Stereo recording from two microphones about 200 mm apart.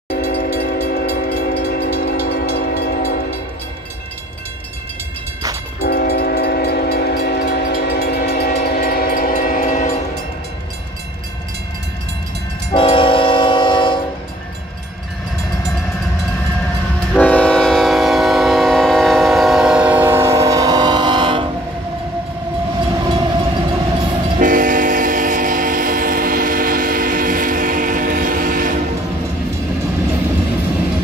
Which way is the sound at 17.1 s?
5° left (ahead or behind).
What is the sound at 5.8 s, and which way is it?
Train, 50° left (ahead or behind).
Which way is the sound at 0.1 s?
50° left (ahead or behind).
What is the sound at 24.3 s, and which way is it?
Train, 40° right (ahead or behind).